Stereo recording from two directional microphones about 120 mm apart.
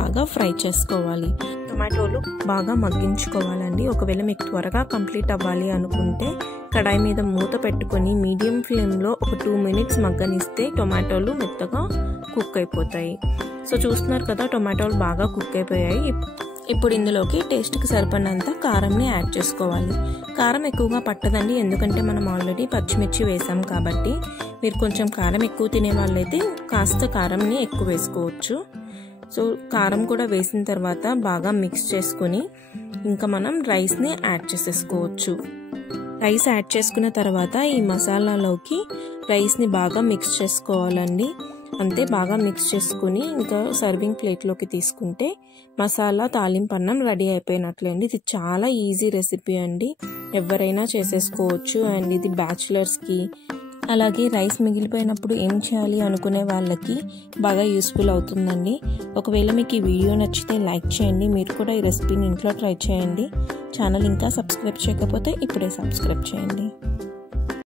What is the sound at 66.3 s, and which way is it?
Speech, 5° right (ahead or behind).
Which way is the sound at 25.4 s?
45° left (ahead or behind).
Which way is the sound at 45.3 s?
35° left (ahead or behind).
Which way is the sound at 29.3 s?
35° left (ahead or behind).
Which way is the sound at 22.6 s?
30° left (ahead or behind).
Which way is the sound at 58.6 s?
50° left (ahead or behind).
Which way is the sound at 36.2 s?
70° left (ahead or behind).